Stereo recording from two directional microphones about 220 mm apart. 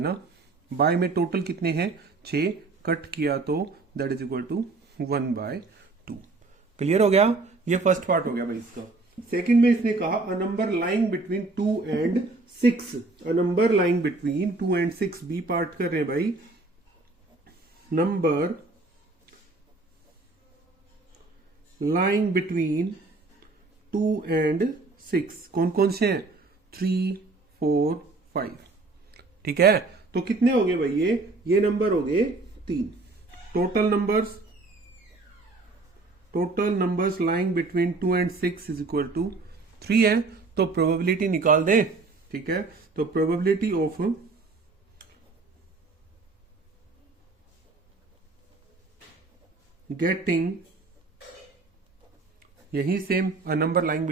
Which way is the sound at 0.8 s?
45° right (ahead or behind).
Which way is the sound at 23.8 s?
40° right (ahead or behind).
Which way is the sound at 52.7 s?
45° right (ahead or behind).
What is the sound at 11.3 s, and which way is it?
Speech, 50° right (ahead or behind).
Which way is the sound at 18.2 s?
40° right (ahead or behind).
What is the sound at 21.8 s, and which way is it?
Speech, 40° right (ahead or behind).